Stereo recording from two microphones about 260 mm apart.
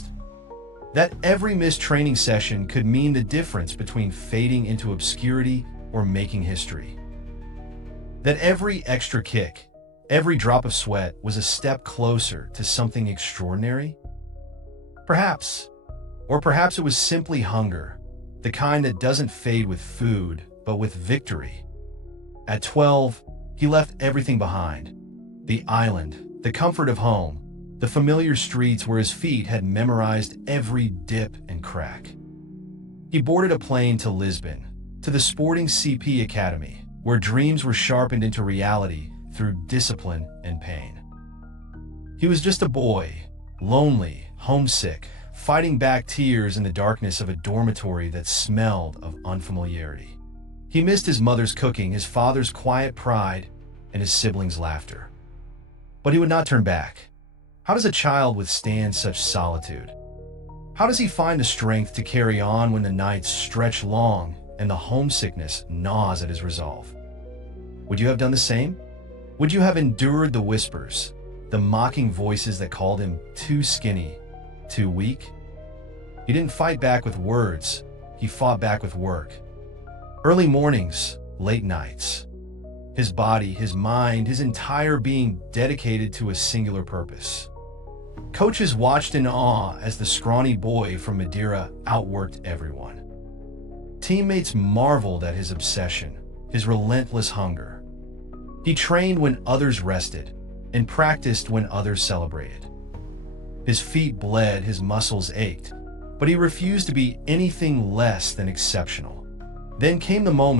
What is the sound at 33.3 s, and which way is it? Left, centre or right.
Speech, centre.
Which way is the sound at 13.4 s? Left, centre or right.
Centre.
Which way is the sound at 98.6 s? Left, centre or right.
Centre.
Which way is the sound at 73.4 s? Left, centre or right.
Centre.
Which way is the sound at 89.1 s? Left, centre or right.
Centre.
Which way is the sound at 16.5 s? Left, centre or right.
Centre.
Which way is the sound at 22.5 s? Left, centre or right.
Centre.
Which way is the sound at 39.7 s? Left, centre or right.
Centre.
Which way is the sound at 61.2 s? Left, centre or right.
Centre.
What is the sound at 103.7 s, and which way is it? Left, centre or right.
Speech, centre.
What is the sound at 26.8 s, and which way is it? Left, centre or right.
Speech, centre.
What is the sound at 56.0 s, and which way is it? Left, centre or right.
Speech, centre.